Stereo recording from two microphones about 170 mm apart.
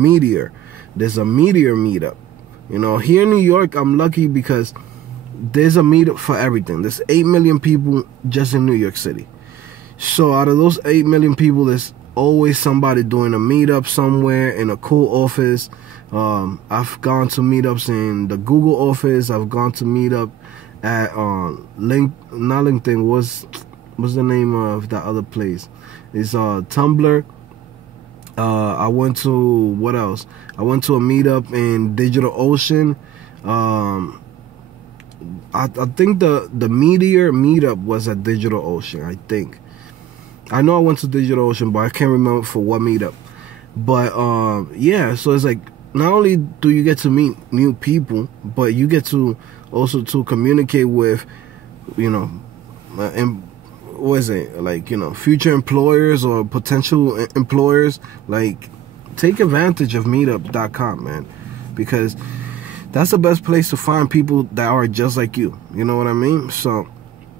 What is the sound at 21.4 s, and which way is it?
Speech, 5° right (ahead or behind).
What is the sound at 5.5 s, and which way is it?
Speech, 5° right (ahead or behind).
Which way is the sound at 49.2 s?
5° right (ahead or behind).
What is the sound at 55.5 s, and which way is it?
Speech, 15° right (ahead or behind).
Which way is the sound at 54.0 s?
15° right (ahead or behind).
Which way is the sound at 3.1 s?
10° right (ahead or behind).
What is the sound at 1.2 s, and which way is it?
Speech, 5° right (ahead or behind).